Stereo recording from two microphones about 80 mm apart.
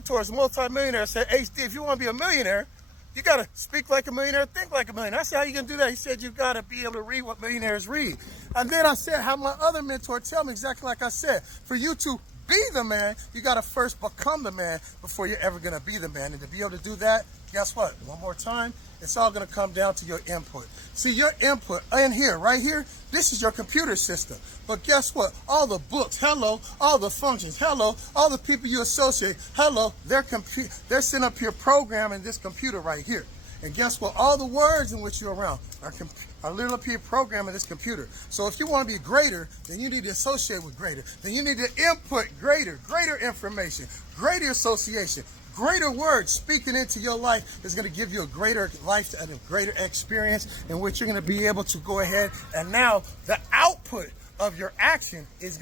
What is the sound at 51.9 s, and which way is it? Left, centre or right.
Speech, right.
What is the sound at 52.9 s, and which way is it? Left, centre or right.
Speech, centre.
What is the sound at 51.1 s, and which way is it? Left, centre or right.
A man's voice, right.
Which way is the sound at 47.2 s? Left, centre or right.
Right.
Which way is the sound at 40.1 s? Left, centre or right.
Right.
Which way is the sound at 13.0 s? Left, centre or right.
Right.